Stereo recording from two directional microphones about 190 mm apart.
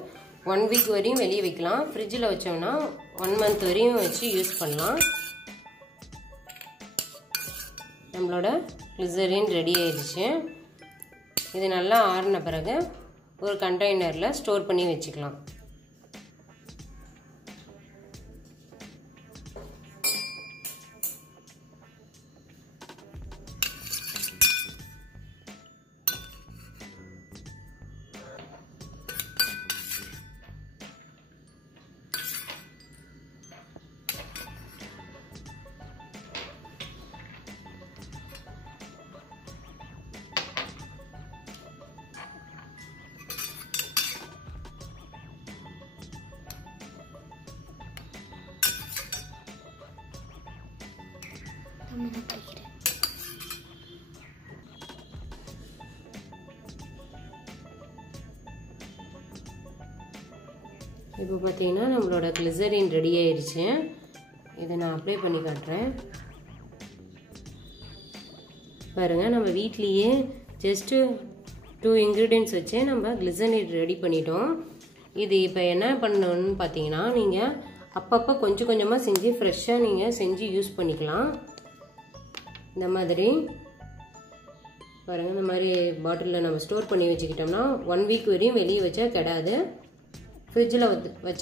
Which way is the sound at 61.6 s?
20° left (ahead or behind).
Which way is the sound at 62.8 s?
Centre (ahead or behind).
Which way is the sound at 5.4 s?
Centre (ahead or behind).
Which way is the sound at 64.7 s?
15° left (ahead or behind).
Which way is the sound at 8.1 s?
Centre (ahead or behind).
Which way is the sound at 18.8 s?
Centre (ahead or behind).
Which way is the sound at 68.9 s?
10° left (ahead or behind).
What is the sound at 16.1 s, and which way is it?
Music, centre (ahead or behind).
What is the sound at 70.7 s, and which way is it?
A woman's voice, 10° left (ahead or behind).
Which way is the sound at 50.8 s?
Centre (ahead or behind).